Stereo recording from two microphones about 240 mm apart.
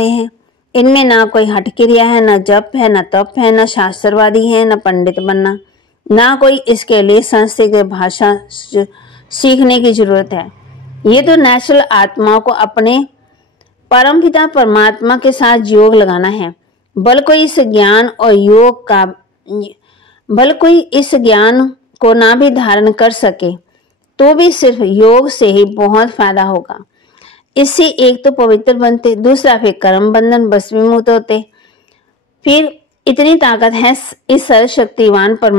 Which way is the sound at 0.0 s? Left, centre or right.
Left.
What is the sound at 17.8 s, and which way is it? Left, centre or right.
A woman's voice, left.